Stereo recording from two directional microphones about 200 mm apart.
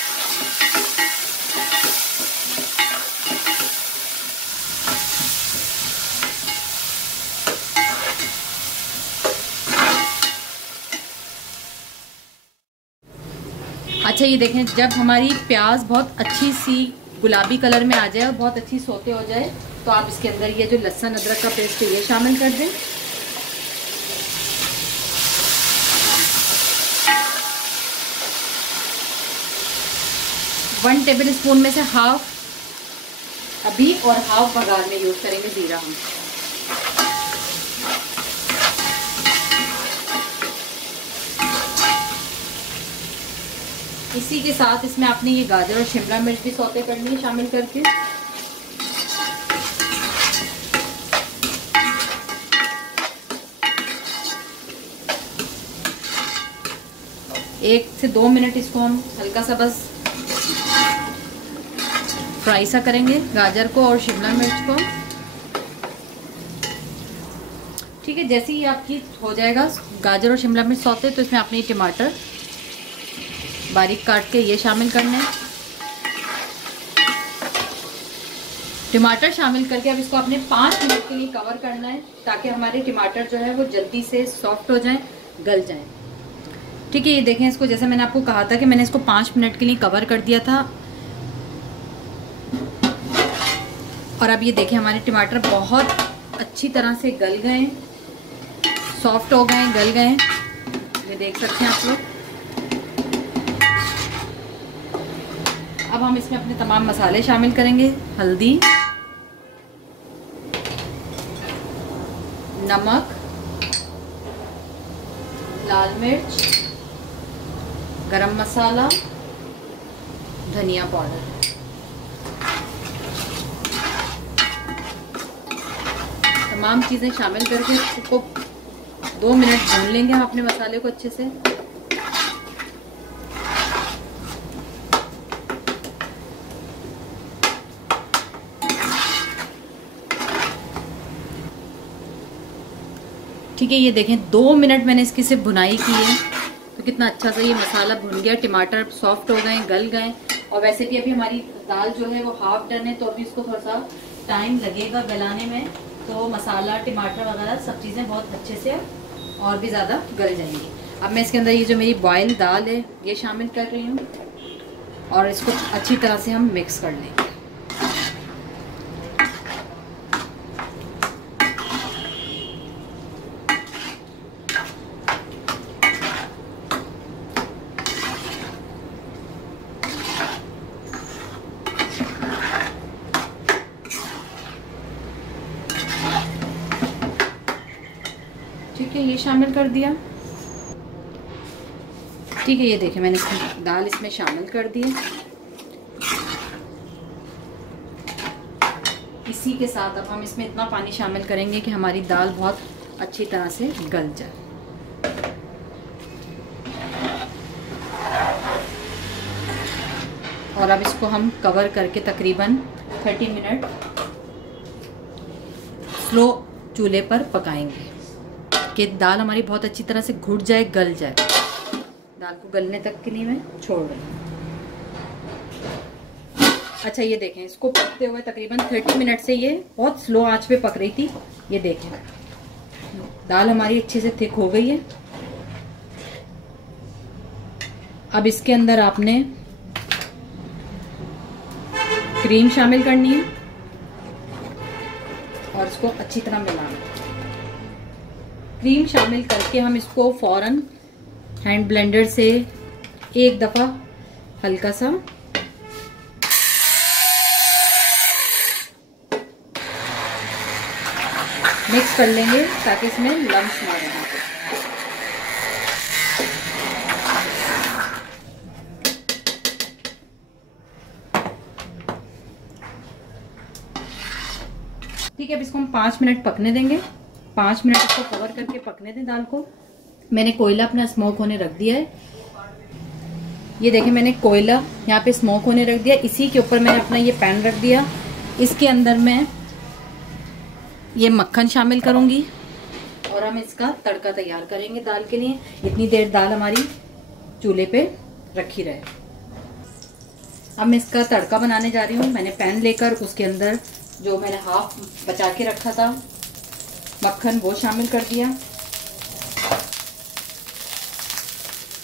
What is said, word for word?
अच्छा ये देखें, जब हमारी प्याज बहुत अच्छी सी गुलाबी कलर में आ जाए और बहुत अच्छी सोते हो जाए तो आप इसके अंदर ये जो लहसुन अदरक का पेस्ट है ये शामिल कर दें। वन टेबल स्पून में से हाफ अभी और हाफ बघार में यूज़ करेंगे ज़ीरा हम। इसी के साथ इसमें आपने ये गाजर और शिमला मिर्च भी सौते करनी है शामिल करके। एक से दो मिनट इसको हम हल्का सा बस फ्राई सा करेंगे गाजर को और शिमला मिर्च को। ठीक है, जैसे ही आपकी हो जाएगा गाजर और शिमला मिर्च सौते तो इसमें आपने टमाटर बारीक काट के ये शामिल करना है। टमाटर शामिल करके अब इसको आपने पाँच मिनट के लिए कवर करना है ताकि हमारे टमाटर जो है वो जल्दी से सॉफ्ट हो जाएं, गल जाएं। ठीक है, ये देखें इसको, जैसे मैंने आपको कहा था कि मैंने इसको पाँच मिनट के लिए कवर कर दिया था और अब ये देखें हमारे टमाटर बहुत अच्छी तरह से गल गए, सॉफ्ट हो गए, गल गए। ये देख सकते हैं आप लोग। अब हम इसमें अपने तमाम मसाले शामिल करेंगे। हल्दी, नमक, लाल मिर्च, गरम मसाला, धनिया पाउडर। तमाम चीज़ें शामिल करके इसको दो मिनट भून लेंगे हम अपने मसाले को अच्छे से। ठीक है, ये देखें दो मिनट मैंने इसकी सिर्फ भुनाई की है तो कितना अच्छा सा ये मसाला भुन गया, टमाटर सॉफ्ट हो गए, गल गए। और वैसे भी अभी हमारी दाल जो है वो हाफ डन है तो अभी इसको थोड़ा सा टाइम लगेगा गलाने में, तो मसाला टमाटर वगैरह सब चीज़ें बहुत अच्छे से और भी ज़्यादा गल जाएंगी। अब मैं इसके अंदर ये जो मेरी बॉयल दाल है ये शामिल कर रही हूँ और इसको अच्छी तरह से हम मिक्स कर लेंगे। ठीक है, ये शामिल कर दिया। ठीक है, ये देखिए मैंने दाल इसमें शामिल कर दी। इसी के साथ अब हम इसमें इतना पानी शामिल करेंगे कि हमारी दाल बहुत अच्छी तरह से गल जाए। और अब इसको हम कवर करके तकरीबन तीस मिनट स्लो चूल्हे पर पकाएंगे कि दाल हमारी बहुत अच्छी तरह से घुट जाए, गल जाए। दाल को गलने तक के लिए मैं छोड़ रही हूँ। अच्छा, ये देखें, इसको पकते हुए तकरीबन तीस मिनट से ये बहुत स्लो आंच पे पक रही थी। ये देखें दाल हमारी अच्छे से थिक हो गई है। अब इसके अंदर आपने क्रीम शामिल करनी है और इसको अच्छी तरह मिलाना है। क्रीम शामिल करके हम इसको फौरन हैंड ब्लेंडर से एक दफ़ा हल्का सा मिक्स कर लेंगे ताकि इसमें लम्स ना रहे। ठीक है, अब इसको हम पाँच मिनट पकने देंगे। पाँच मिनट इसको कवर करके पकने दें दाल को। मैंने कोयला अपना स्मोक होने रख दिया है। ये देखें, मैंने कोयला यहाँ पे स्मोक होने रख दिया। इसी के ऊपर मैंने अपना ये पैन रख दिया। इसके अंदर मैं ये मक्खन शामिल करूंगी और हम इसका तड़का तैयार करेंगे दाल के लिए। इतनी देर दाल हमारी चूल्हे पे रखी रहे। अब मैं इसका तड़का बनाने जा रही हूँ। मैंने पैन लेकर उसके अंदर जो मैंने हाफ बचा के रखा था मक्खन वो शामिल कर दिया।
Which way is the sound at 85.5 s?
40° right (ahead or behind).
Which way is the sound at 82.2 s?
55° right (ahead or behind).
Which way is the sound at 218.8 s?
60° right (ahead or behind).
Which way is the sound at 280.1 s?
40° left (ahead or behind).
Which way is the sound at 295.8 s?
30° left (ahead or behind).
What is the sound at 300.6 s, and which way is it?
A woman's voice, 40° left (ahead or behind).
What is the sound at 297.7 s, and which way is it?
Speech, 55° left (ahead or behind).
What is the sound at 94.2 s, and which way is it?
A woman's voice, 55° right (ahead or behind).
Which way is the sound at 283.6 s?
45° left (ahead or behind).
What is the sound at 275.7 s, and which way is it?
A woman's voice, 55° left (ahead or behind).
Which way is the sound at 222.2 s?
45° right (ahead or behind).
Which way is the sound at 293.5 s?
55° right (ahead or behind).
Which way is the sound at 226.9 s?
55° left (ahead or behind).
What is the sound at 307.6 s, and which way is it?
Speech, 60° left (ahead or behind).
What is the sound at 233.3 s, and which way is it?
Speech, 60° left (ahead or behind).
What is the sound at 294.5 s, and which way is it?
A woman's voice, 20° right (ahead or behind).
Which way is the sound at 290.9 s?
55° right (ahead or behind).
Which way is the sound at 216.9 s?
45° right (ahead or behind).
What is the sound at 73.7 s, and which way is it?
A woman's voice, 60° right (ahead or behind).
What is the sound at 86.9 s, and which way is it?
A woman's voice, 60° right (ahead or behind).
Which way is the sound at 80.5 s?
60° right (ahead or behind).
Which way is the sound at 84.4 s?
60° right (ahead or behind).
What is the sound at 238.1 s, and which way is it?
Speech, 55° left (ahead or behind).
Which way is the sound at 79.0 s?
60° right (ahead or behind).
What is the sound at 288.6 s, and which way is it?
A woman's voice, 30° right (ahead or behind).